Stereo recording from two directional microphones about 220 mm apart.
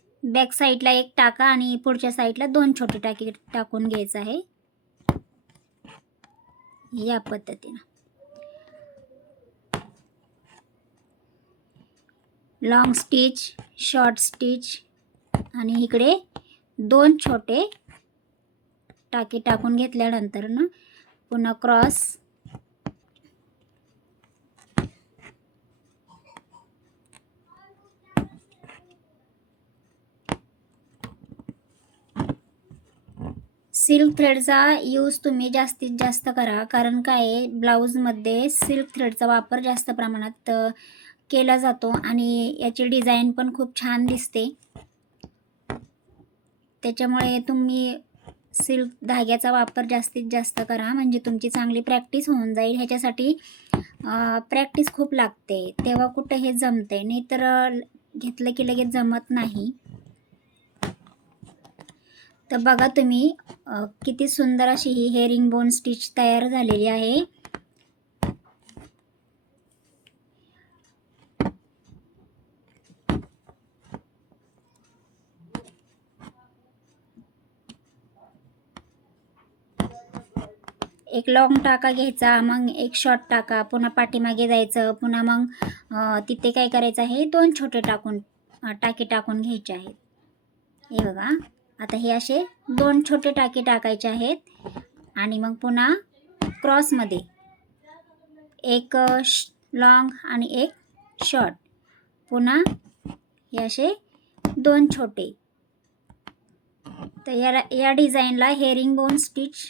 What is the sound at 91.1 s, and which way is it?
A woman's voice, 45° right (ahead or behind).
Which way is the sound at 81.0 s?
45° right (ahead or behind).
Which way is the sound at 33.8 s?
50° right (ahead or behind).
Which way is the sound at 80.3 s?
20° right (ahead or behind).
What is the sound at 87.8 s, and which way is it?
A woman's voice, 50° right (ahead or behind).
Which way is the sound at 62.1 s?
50° right (ahead or behind).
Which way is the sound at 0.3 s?
50° right (ahead or behind).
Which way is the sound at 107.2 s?
45° right (ahead or behind).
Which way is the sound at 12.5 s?
50° right (ahead or behind).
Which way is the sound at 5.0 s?
5° right (ahead or behind).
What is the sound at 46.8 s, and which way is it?
A woman's voice, 45° right (ahead or behind).